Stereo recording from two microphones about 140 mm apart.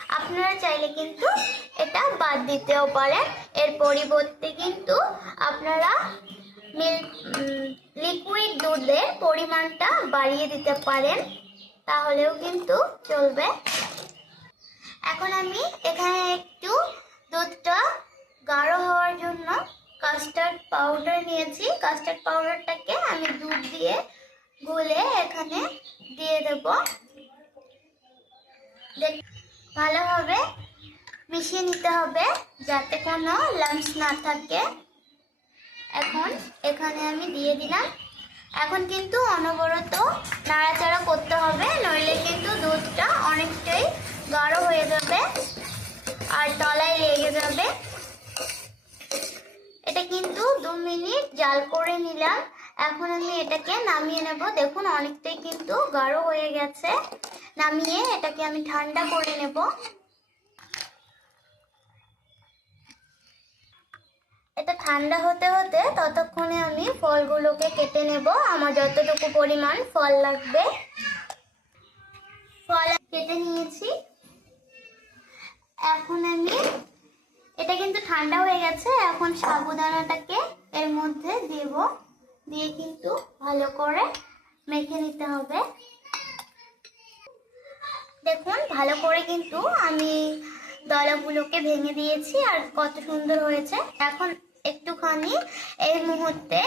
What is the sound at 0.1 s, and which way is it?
A child's voice, 10° left (ahead or behind).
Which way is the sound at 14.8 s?
Centre (ahead or behind).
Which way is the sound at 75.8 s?
25° right (ahead or behind).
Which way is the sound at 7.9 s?
15° left (ahead or behind).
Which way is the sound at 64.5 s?
10° right (ahead or behind).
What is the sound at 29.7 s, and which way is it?
A child's voice, 10° left (ahead or behind).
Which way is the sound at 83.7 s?
15° right (ahead or behind).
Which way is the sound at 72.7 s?
20° right (ahead or behind).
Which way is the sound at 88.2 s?
20° right (ahead or behind).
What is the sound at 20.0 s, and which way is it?
A child's voice, 10° right (ahead or behind).